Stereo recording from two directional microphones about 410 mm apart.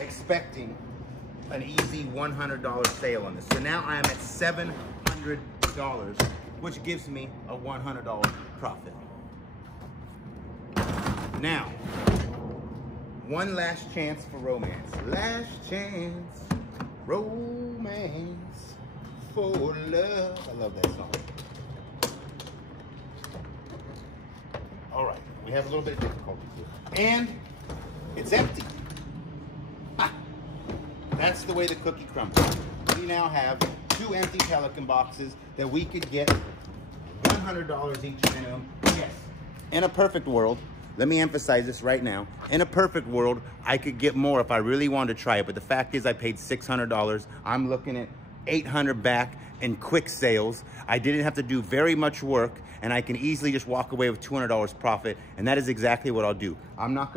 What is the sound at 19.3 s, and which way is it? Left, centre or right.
Speech, centre.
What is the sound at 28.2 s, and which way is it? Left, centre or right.
Speech, centre.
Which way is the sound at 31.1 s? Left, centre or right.
Centre.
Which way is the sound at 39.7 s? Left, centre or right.
Centre.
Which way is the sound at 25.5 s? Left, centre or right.
Centre.